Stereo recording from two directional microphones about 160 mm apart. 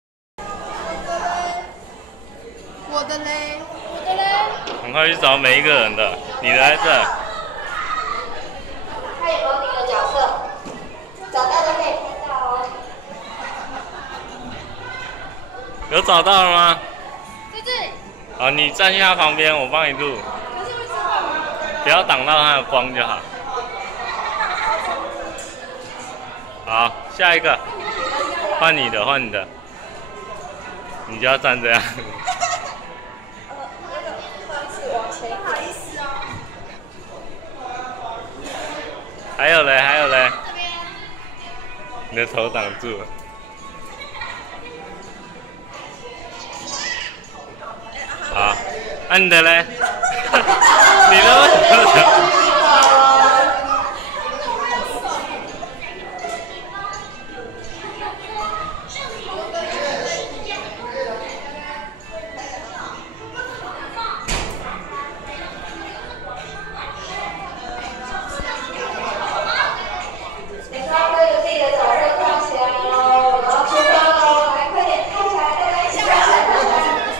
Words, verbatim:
我的嘞，我的嘞。很快去找每一个人的，你的在这。看有没有你的角色，找到就可以拍照哦。有找到了吗？在这里。好，你站去他旁边，我帮你录。可是会吃饭吗？不要挡到他的光就好。好，下一个，换你的，换你的，你就要站这样。不好意思哦。还有嘞，还有嘞。你的头挡住了。好，那、啊、你的嘞？你的为什么？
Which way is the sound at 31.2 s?
Centre (ahead or behind).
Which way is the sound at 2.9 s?
55° right (ahead or behind).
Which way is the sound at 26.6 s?
5° right (ahead or behind).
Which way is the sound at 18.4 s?
5° right (ahead or behind).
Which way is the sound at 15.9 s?
15° right (ahead or behind).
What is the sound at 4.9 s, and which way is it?
A man's voice, 5° right (ahead or behind).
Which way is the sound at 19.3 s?
Centre (ahead or behind).